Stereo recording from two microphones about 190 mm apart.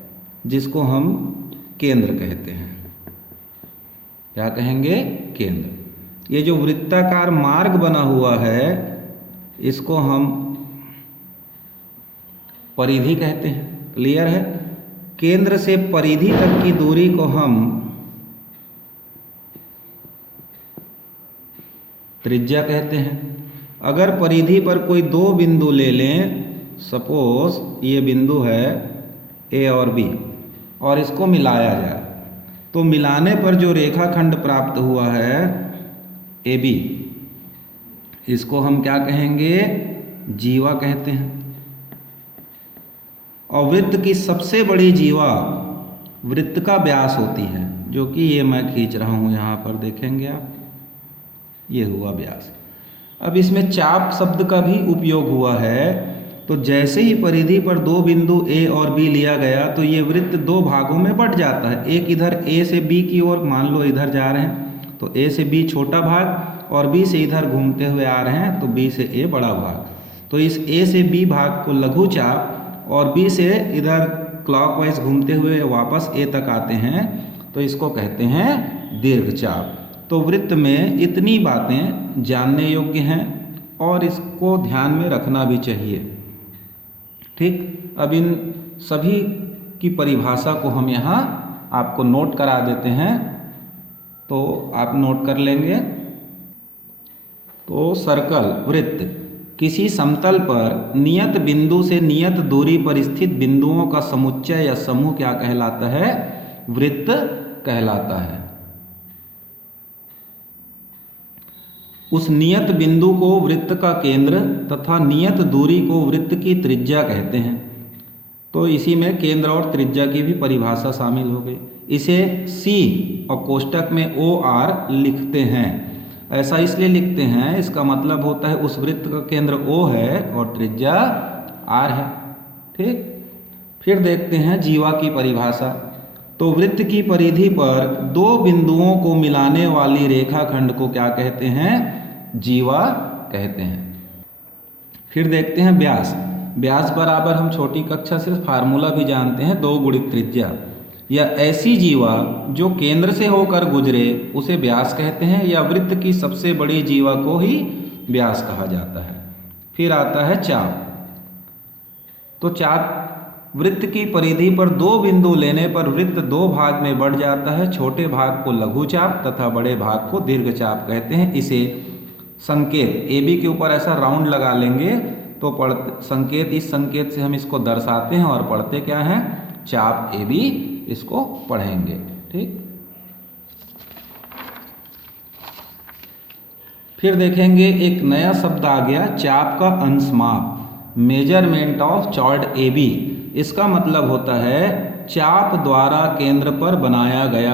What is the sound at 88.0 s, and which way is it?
A man's voice, 25° right (ahead or behind).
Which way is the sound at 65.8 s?
40° right (ahead or behind).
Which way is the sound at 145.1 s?
35° right (ahead or behind).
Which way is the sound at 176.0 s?
25° right (ahead or behind).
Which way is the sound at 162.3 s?
25° right (ahead or behind).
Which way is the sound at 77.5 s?
25° right (ahead or behind).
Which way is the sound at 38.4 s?
50° right (ahead or behind).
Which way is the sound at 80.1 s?
35° right (ahead or behind).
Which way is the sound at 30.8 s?
30° right (ahead or behind).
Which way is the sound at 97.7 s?
25° right (ahead or behind).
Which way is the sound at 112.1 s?
35° right (ahead or behind).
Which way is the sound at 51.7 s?
40° right (ahead or behind).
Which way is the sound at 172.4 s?
25° right (ahead or behind).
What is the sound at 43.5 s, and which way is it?
A man's voice, 40° right (ahead or behind).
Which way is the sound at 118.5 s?
30° right (ahead or behind).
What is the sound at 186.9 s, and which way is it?
A man's voice, 30° right (ahead or behind).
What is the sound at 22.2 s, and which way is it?
A man's voice, 35° right (ahead or behind).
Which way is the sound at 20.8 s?
10° right (ahead or behind).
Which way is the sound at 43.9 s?
40° right (ahead or behind).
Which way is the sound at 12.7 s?
30° right (ahead or behind).